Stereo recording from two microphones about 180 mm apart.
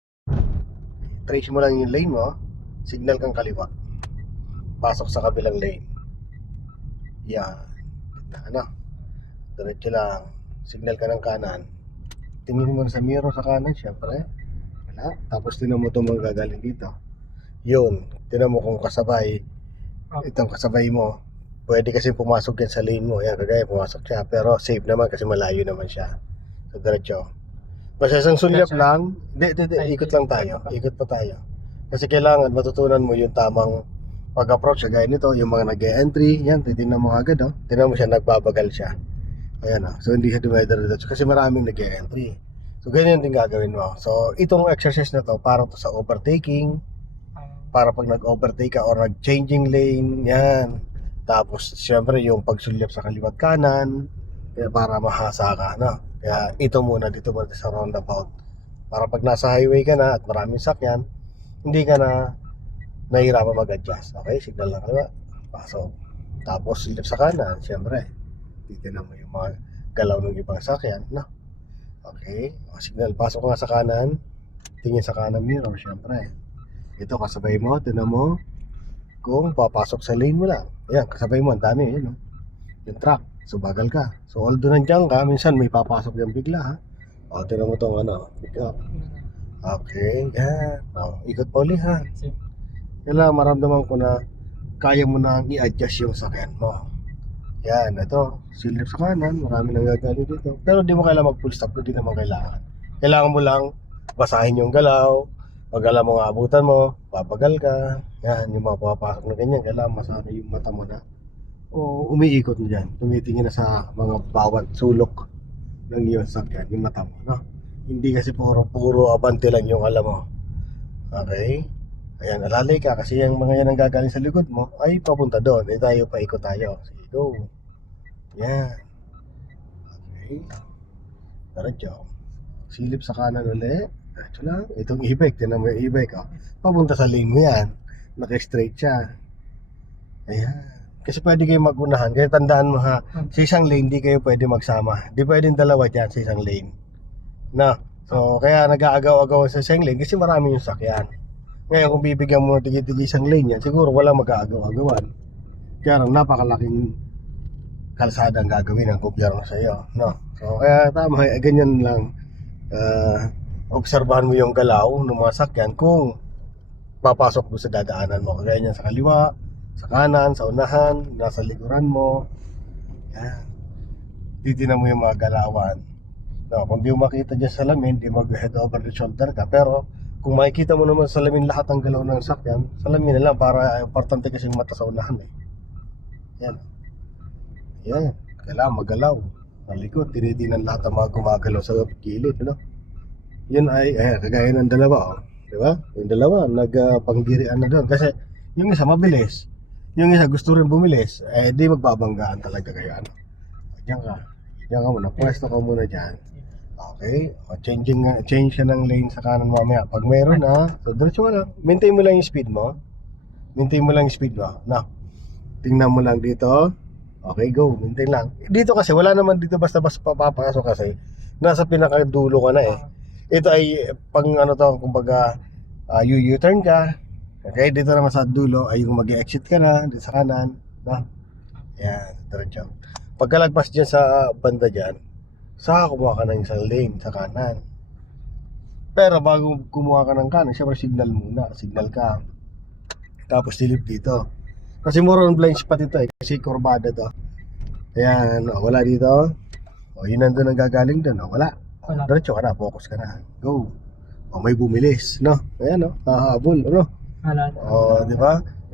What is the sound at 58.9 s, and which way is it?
Speech, 30° left (ahead or behind).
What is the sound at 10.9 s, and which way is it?
Speech, 25° left (ahead or behind).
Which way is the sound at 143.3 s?
60° left (ahead or behind).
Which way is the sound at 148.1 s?
45° left (ahead or behind).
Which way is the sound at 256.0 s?
55° left (ahead or behind).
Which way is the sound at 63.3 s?
35° left (ahead or behind).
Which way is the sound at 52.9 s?
55° left (ahead or behind).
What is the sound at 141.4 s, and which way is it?
Speech, 35° left (ahead or behind).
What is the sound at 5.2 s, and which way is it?
Speech, 35° left (ahead or behind).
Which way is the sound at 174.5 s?
50° left (ahead or behind).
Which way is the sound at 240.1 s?
60° left (ahead or behind).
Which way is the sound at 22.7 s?
40° left (ahead or behind).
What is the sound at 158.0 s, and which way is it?
Speech, 60° left (ahead or behind).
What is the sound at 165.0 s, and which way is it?
Speech, 35° left (ahead or behind).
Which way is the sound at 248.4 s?
75° left (ahead or behind).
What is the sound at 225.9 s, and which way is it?
Speech, 50° left (ahead or behind).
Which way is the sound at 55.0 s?
40° left (ahead or behind).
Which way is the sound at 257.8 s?
35° left (ahead or behind).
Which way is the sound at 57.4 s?
30° left (ahead or behind).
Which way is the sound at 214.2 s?
30° left (ahead or behind).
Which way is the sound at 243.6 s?
25° left (ahead or behind).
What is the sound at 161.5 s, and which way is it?
Speech, 80° left.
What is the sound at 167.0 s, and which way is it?
Speech, 40° left (ahead or behind).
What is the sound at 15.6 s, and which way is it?
Speech, 10° left (ahead or behind).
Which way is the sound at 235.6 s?
40° left (ahead or behind).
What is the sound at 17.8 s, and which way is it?
A man's voice, 35° left (ahead or behind).